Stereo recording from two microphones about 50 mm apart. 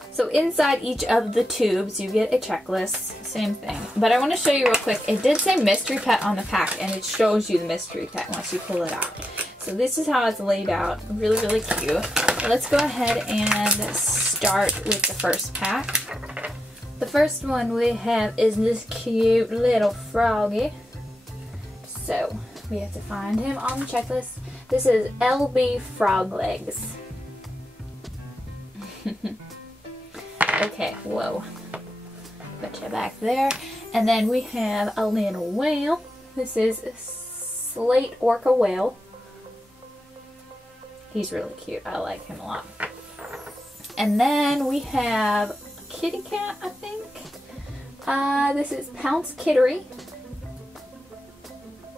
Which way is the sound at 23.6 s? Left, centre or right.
Centre.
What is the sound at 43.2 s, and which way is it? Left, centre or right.
Vehicle, centre.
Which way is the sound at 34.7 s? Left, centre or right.
Centre.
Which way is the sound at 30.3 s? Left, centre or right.
Right.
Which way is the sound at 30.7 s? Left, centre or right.
Centre.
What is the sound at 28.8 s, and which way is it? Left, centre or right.
Music, centre.